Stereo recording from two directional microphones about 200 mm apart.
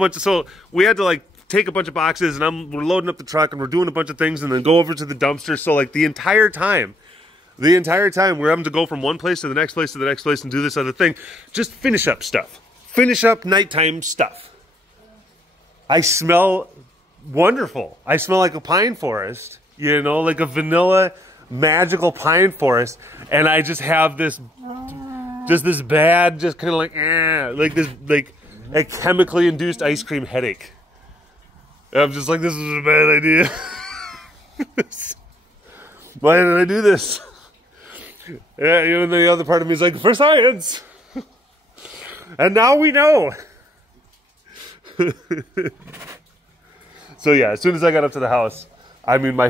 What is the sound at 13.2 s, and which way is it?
Speech, 15° right (ahead or behind).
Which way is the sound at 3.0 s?
15° right (ahead or behind).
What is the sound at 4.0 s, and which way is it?
Speech, 5° right (ahead or behind).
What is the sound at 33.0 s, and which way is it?
Cat, 5° right (ahead or behind).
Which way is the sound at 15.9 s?
15° right (ahead or behind).